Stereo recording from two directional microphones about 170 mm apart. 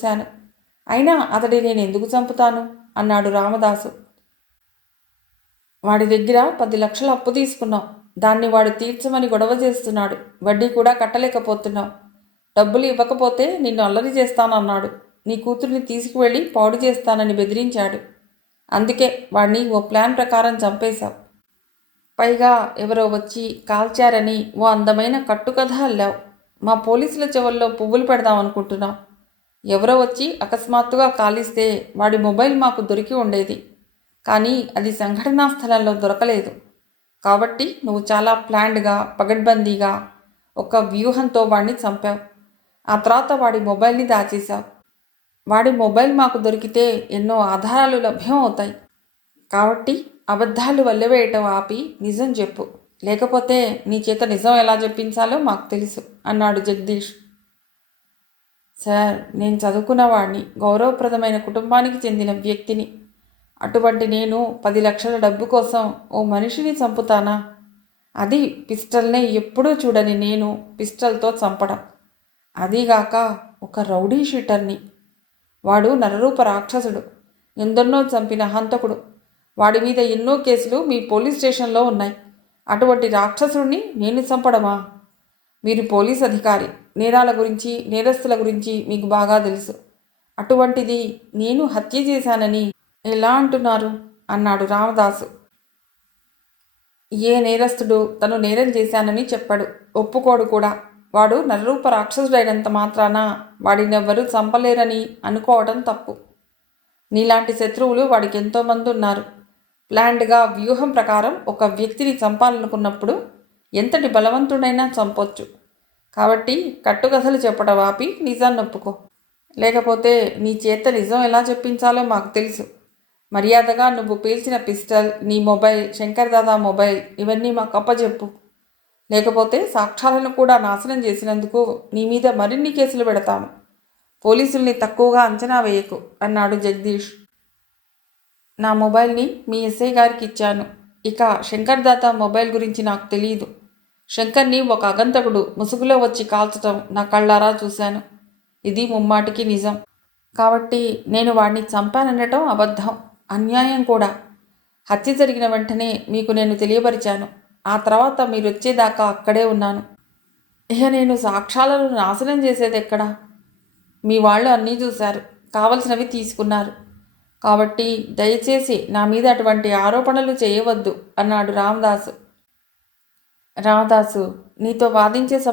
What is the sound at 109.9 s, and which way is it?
A woman's voice, 25° right (ahead or behind).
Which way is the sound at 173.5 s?
20° right (ahead or behind).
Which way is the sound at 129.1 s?
25° right (ahead or behind).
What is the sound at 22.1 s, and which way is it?
Speech, 25° right (ahead or behind).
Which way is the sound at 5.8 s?
30° right (ahead or behind).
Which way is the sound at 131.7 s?
25° right (ahead or behind).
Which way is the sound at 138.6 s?
20° right (ahead or behind).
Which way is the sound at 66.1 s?
25° right (ahead or behind).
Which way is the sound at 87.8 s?
25° right (ahead or behind).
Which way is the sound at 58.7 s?
25° right (ahead or behind).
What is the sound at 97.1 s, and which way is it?
Speech, 25° right (ahead or behind).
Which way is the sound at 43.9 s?
25° right (ahead or behind).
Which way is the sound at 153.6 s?
20° right (ahead or behind).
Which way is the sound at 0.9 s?
30° right (ahead or behind).